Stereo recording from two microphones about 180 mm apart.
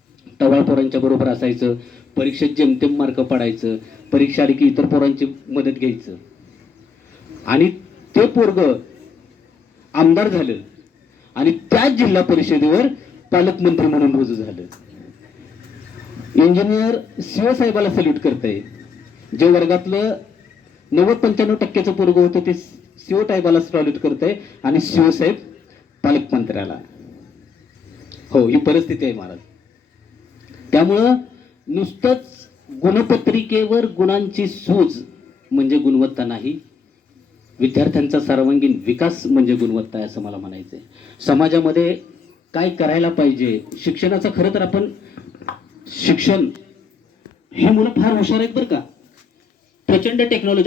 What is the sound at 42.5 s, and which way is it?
Speech, 35° left (ahead or behind).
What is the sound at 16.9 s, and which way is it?
Speech, 15° left (ahead or behind).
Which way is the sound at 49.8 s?
50° left (ahead or behind).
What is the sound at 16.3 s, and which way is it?
Speech, 15° left (ahead or behind).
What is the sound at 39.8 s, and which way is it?
Speech, 15° right (ahead or behind).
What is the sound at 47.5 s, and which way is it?
Speech, 40° left (ahead or behind).